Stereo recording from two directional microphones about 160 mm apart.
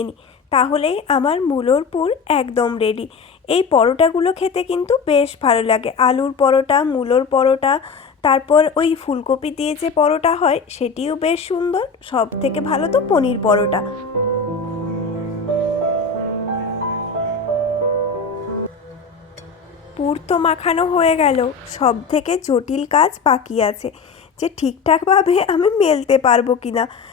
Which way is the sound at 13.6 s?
35° left (ahead or behind).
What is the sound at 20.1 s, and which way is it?
A woman's voice, 40° left (ahead or behind).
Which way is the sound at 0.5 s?
40° left (ahead or behind).